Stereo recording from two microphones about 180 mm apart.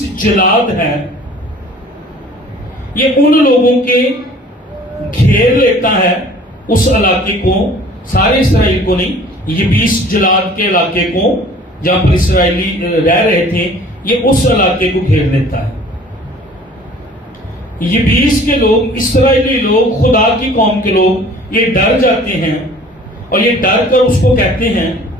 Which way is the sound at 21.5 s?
50° left (ahead or behind).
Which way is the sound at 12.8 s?
50° left (ahead or behind).